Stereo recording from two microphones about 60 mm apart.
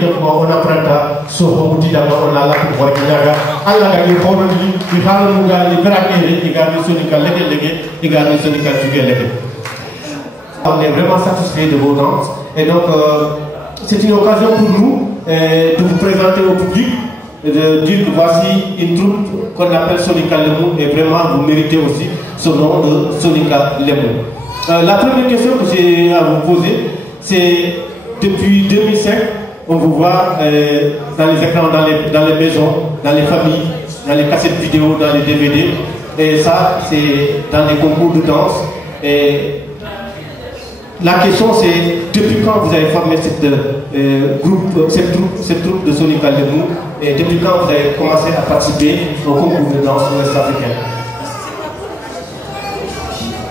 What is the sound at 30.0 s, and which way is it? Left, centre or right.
Mantra, left.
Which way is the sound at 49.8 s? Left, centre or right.
Left.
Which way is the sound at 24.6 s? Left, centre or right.
Left.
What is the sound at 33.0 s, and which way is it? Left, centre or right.
A man's voice, left.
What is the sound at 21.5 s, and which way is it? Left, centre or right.
A man's voice, left.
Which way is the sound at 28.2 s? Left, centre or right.
Left.